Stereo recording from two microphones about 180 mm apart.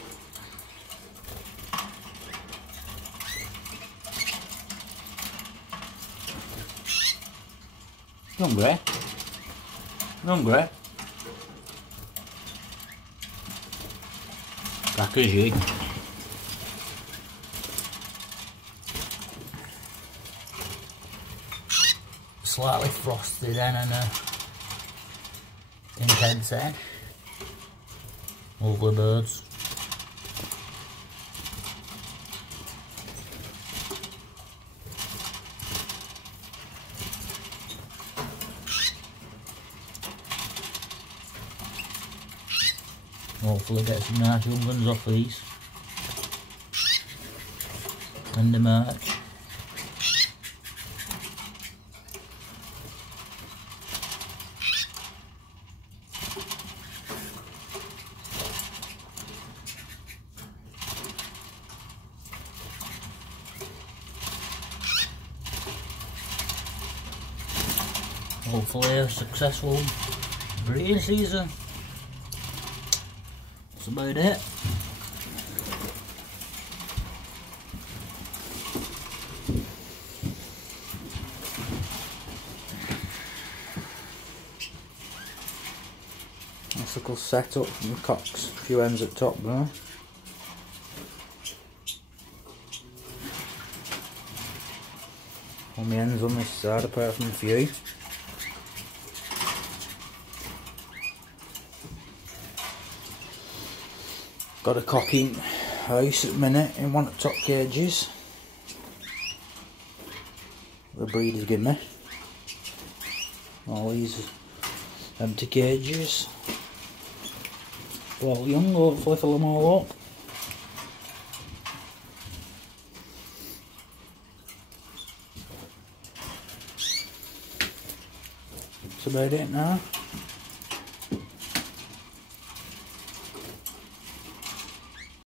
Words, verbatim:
Non 그래? Non 그래? Carquejei. Slightly frosted and an uh, intense edge. Lovely birds. Hopefully get some nice young ones off these. End of March. Hopefully a successful breeding season. That's about it. Nice little setup from the cocks, a few hens at top there. All my hens on this side apart from a few. Got a cock in house at the minute in one of the top cages. The breeders give me. All these empty cages. All young, hopefully fill them all up. That's about it now.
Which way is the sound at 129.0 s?
25° left (ahead or behind).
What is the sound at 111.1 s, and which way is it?
Speech, 25° left (ahead or behind).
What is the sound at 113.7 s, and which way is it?
Speech, 25° left (ahead or behind).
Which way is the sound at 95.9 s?
15° left (ahead or behind).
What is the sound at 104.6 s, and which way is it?
Speech, 20° left (ahead or behind).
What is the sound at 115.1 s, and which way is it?
Speech, 35° left (ahead or behind).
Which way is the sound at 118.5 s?
30° left (ahead or behind).